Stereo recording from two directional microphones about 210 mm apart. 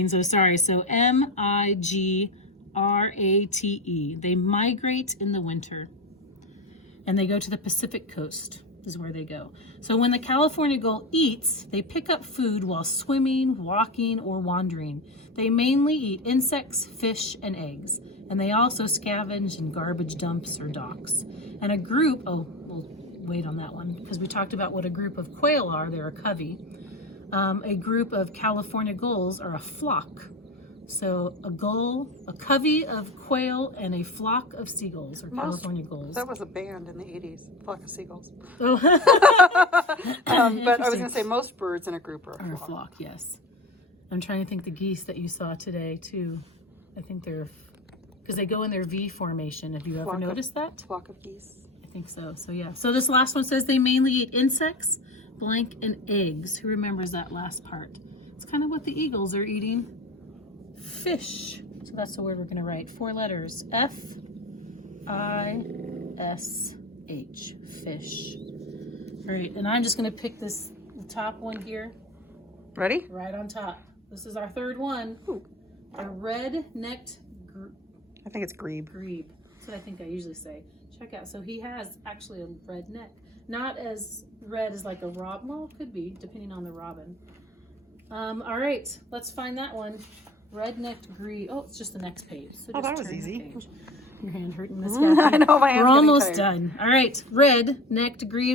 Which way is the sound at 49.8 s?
10° right (ahead or behind).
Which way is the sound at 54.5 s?
35° left (ahead or behind).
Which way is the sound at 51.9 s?
30° left (ahead or behind).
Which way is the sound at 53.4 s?
10° left (ahead or behind).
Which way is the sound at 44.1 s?
30° left (ahead or behind).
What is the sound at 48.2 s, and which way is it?
A woman's voice, 40° left (ahead or behind).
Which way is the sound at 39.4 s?
5° right (ahead or behind).